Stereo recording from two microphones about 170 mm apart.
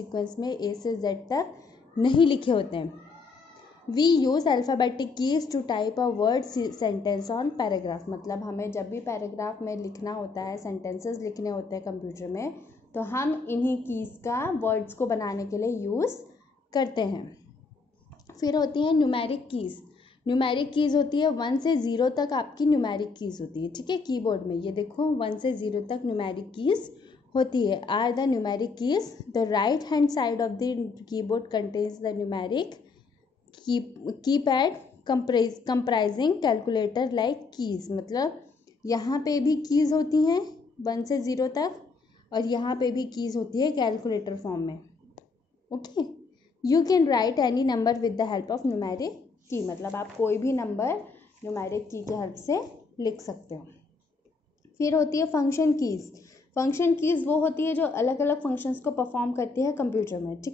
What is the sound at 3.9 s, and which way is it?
A woman's voice, 25° left (ahead or behind).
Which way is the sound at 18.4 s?
25° left (ahead or behind).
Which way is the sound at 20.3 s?
30° left (ahead or behind).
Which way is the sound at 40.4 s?
25° left (ahead or behind).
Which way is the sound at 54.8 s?
15° left (ahead or behind).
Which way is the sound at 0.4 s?
25° left (ahead or behind).